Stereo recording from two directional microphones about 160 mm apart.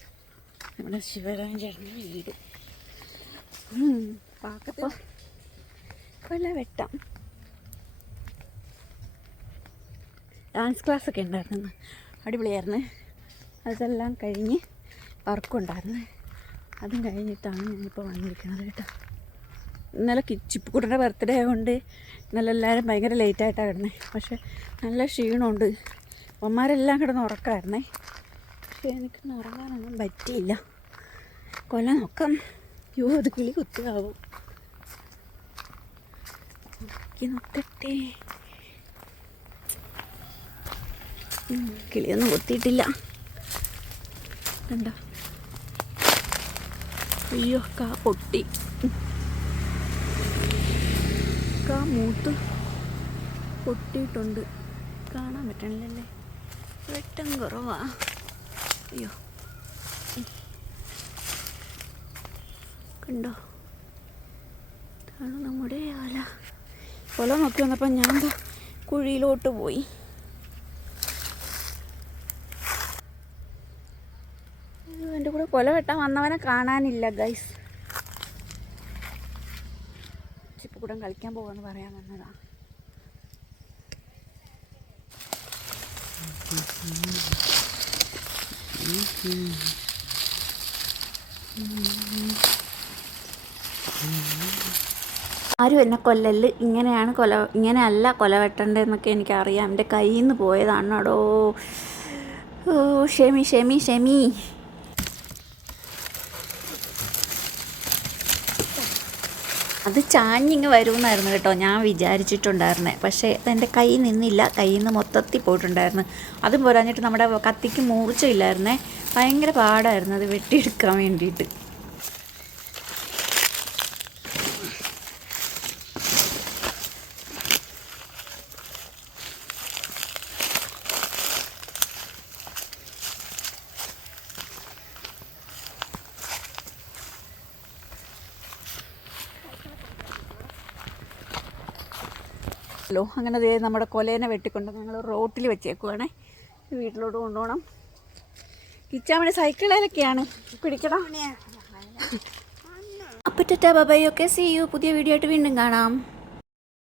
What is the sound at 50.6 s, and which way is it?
Vehicle, 50° left (ahead or behind).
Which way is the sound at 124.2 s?
Centre (ahead or behind).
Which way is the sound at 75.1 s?
15° left (ahead or behind).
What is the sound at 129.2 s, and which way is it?
Crumpling, centre (ahead or behind).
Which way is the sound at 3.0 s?
20° left (ahead or behind).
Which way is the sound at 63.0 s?
10° left (ahead or behind).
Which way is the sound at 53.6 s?
5° left (ahead or behind).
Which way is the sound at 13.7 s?
15° left (ahead or behind).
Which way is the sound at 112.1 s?
10° right (ahead or behind).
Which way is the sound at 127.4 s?
5° right (ahead or behind).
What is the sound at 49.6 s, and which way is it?
Vehicle, 10° left (ahead or behind).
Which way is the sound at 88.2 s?
5° right (ahead or behind).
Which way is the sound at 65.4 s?
10° left (ahead or behind).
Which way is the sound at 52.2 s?
45° left (ahead or behind).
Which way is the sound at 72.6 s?
15° left (ahead or behind).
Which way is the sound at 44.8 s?
Centre (ahead or behind).